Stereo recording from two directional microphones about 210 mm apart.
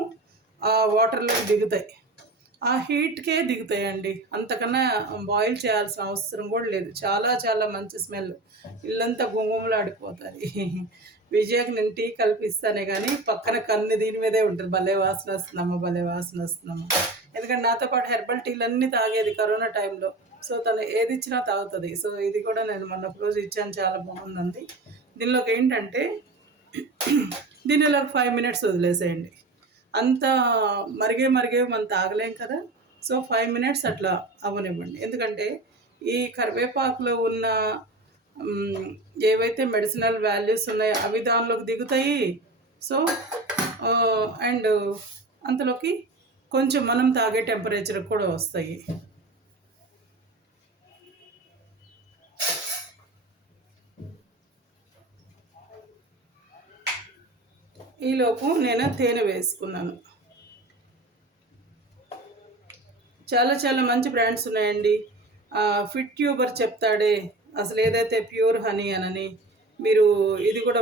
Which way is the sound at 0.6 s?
50° right (ahead or behind).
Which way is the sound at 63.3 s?
50° right (ahead or behind).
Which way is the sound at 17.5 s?
50° right (ahead or behind).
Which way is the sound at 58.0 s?
55° right (ahead or behind).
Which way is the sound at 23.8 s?
50° right (ahead or behind).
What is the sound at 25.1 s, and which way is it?
Speech, 55° right (ahead or behind).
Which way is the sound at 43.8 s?
50° right (ahead or behind).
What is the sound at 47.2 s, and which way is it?
Speech, 50° right (ahead or behind).